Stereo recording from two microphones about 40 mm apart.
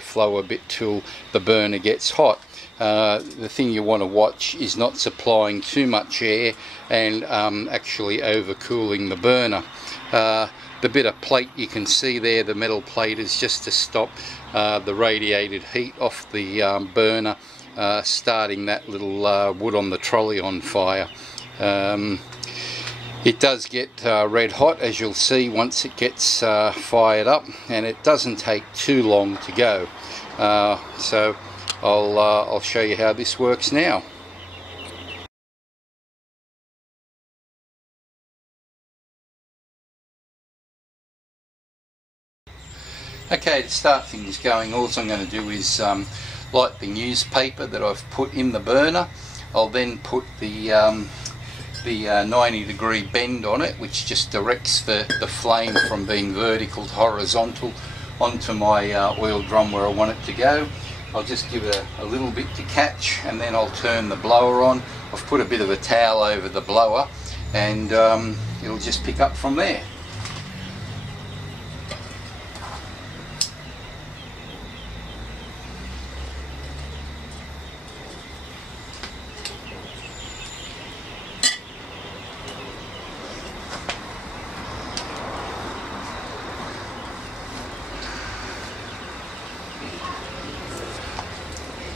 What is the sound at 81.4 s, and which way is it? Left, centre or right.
Clink, left.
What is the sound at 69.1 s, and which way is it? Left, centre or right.
Speech, centre.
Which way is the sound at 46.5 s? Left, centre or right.
Centre.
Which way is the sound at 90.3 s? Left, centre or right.
Centre.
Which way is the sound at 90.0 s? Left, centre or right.
Centre.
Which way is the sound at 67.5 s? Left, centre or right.
Centre.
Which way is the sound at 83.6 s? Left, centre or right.
Centre.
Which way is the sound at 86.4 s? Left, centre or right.
Centre.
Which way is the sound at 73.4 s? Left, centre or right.
Left.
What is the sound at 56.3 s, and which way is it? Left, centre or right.
Speech, centre.